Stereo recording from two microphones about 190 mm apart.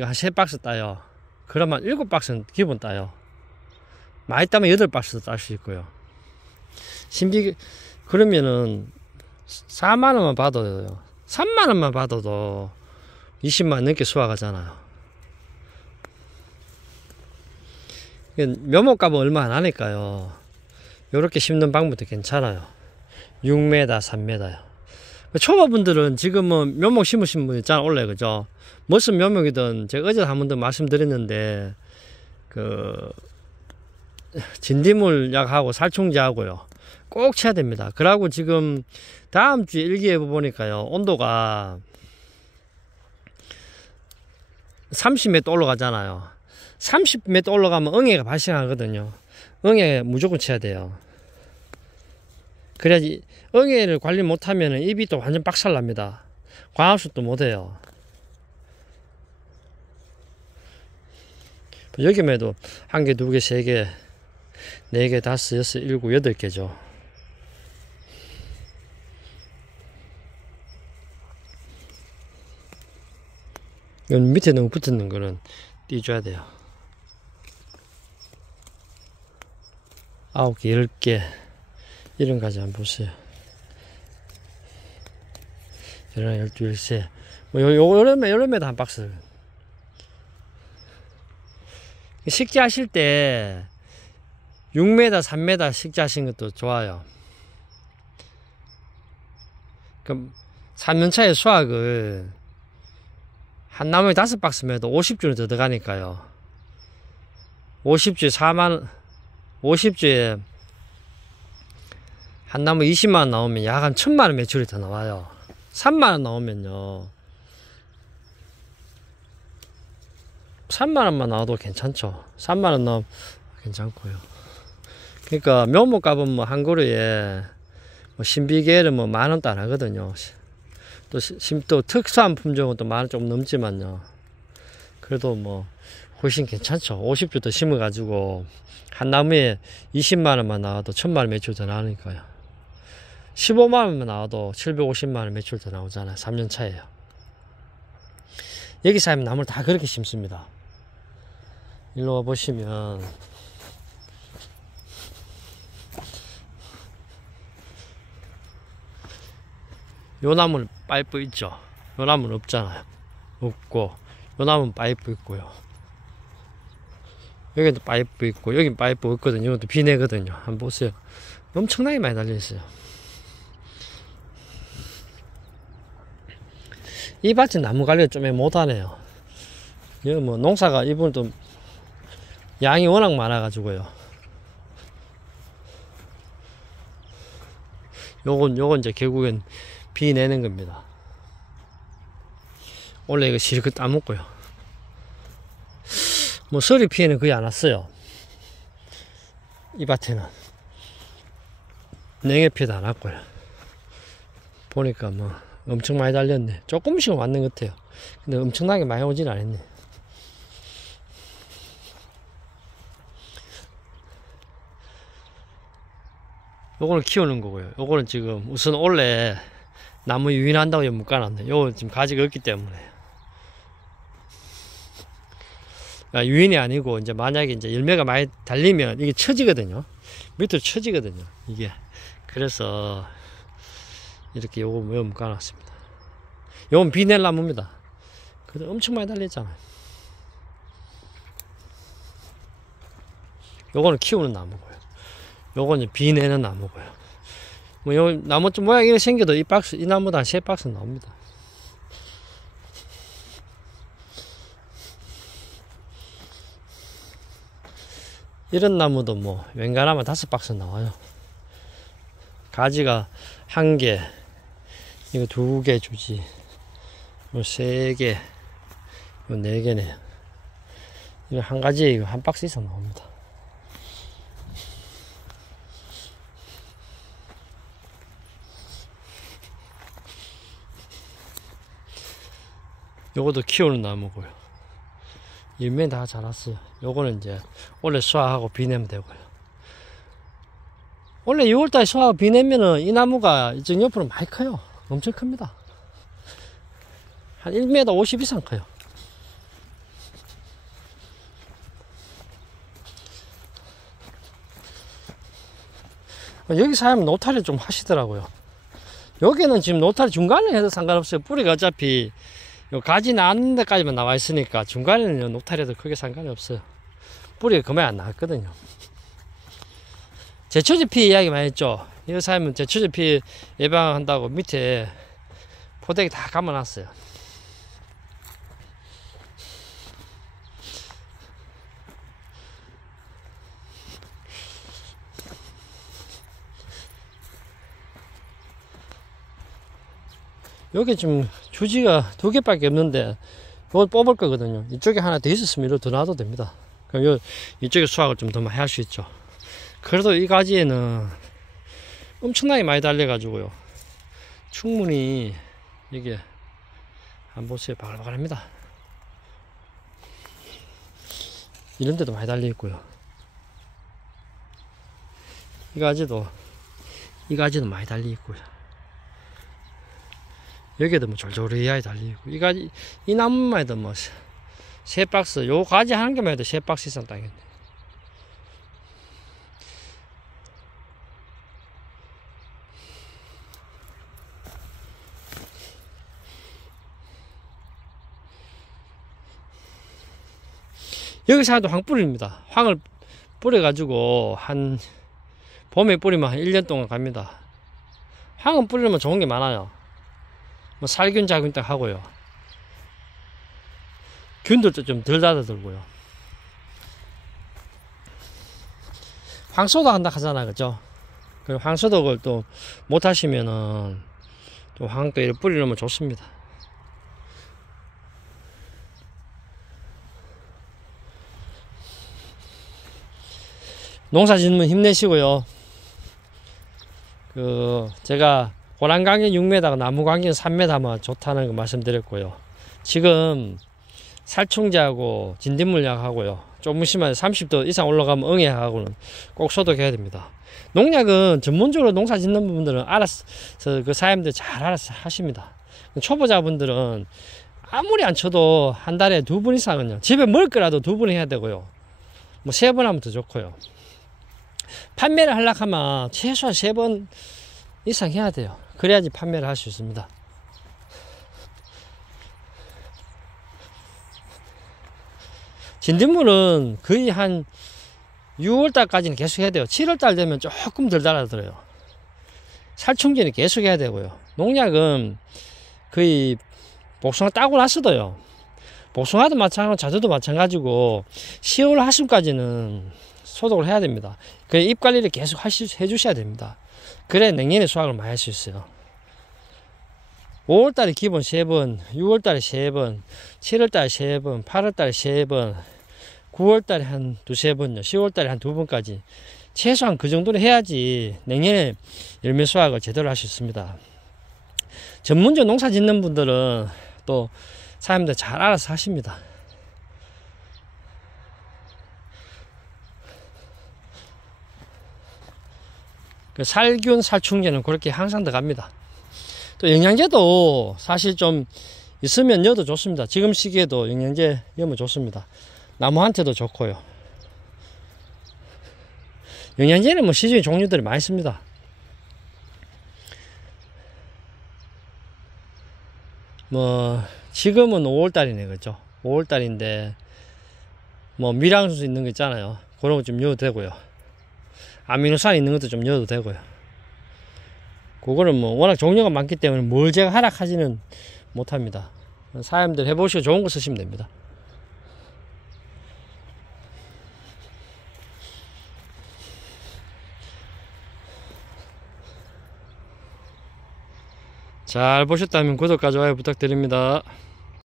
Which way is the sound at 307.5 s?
5° left (ahead or behind).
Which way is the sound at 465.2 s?
15° left (ahead or behind).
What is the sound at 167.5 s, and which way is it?
Speech, 15° left (ahead or behind).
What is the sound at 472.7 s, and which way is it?
Speech, 15° left (ahead or behind).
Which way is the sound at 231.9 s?
10° left (ahead or behind).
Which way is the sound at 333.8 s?
5° left (ahead or behind).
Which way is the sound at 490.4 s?
10° left (ahead or behind).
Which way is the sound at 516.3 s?
10° left (ahead or behind).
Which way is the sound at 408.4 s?
15° left (ahead or behind).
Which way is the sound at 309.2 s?
15° left (ahead or behind).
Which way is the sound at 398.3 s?
15° left (ahead or behind).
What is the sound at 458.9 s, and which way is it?
Speech, 10° left (ahead or behind).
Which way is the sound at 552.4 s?
30° left (ahead or behind).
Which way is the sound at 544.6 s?
5° left (ahead or behind).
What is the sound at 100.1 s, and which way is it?
Speech, 20° left (ahead or behind).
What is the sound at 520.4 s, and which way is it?
Speech, 20° left (ahead or behind).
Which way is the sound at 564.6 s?
Centre (ahead or behind).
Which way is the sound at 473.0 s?
15° left (ahead or behind).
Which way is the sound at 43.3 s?
5° left (ahead or behind).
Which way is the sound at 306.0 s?
5° left (ahead or behind).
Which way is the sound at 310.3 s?
10° right (ahead or behind).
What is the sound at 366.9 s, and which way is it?
Speech, 10° right (ahead or behind).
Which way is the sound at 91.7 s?
5° left (ahead or behind).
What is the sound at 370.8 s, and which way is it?
Speech, 5° left (ahead or behind).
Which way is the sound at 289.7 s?
5° left (ahead or behind).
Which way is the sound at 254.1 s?
20° left (ahead or behind).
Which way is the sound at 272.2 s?
10° right (ahead or behind).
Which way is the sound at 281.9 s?
10° left (ahead or behind).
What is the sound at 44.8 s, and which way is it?
Speech, 10° left (ahead or behind).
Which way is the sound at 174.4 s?
30° left (ahead or behind).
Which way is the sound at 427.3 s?
10° left (ahead or behind).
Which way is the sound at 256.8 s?
20° left (ahead or behind).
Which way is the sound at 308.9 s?
5° left (ahead or behind).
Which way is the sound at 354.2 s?
5° left (ahead or behind).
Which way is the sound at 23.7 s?
5° right (ahead or behind).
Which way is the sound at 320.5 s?
5° right (ahead or behind).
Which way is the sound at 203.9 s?
10° left (ahead or behind).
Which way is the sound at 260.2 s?
20° left (ahead or behind).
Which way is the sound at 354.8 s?
5° left (ahead or behind).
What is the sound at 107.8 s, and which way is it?
Speech, 15° left (ahead or behind).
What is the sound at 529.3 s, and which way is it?
Speech, centre (ahead or behind).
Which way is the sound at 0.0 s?
Centre (ahead or behind).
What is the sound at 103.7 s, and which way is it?
Speech, 15° left (ahead or behind).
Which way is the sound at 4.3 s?
15° left (ahead or behind).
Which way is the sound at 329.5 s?
Centre (ahead or behind).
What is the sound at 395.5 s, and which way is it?
Speech, 5° left (ahead or behind).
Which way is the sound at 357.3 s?
5° left (ahead or behind).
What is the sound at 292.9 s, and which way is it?
Speech, 10° left (ahead or behind).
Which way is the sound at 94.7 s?
10° left (ahead or behind).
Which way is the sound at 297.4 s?
5° left (ahead or behind).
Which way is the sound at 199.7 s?
15° left (ahead or behind).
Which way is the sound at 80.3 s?
20° right (ahead or behind).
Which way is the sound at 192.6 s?
30° left (ahead or behind).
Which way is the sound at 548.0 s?
5° left (ahead or behind).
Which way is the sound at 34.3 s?
5° left (ahead or behind).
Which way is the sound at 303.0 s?
5° left (ahead or behind).